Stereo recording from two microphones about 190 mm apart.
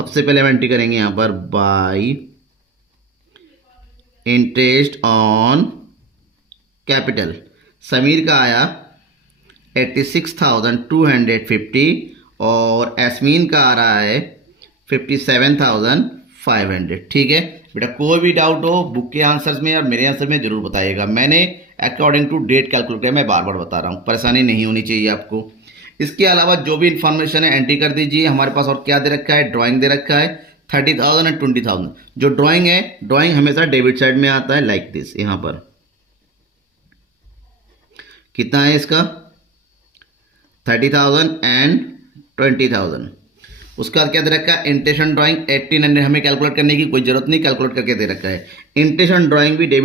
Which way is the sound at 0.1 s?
65° right (ahead or behind).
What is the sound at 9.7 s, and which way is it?
Speech, 60° right (ahead or behind).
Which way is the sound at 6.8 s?
65° right (ahead or behind).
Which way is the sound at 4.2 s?
65° right (ahead or behind).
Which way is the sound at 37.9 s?
60° right (ahead or behind).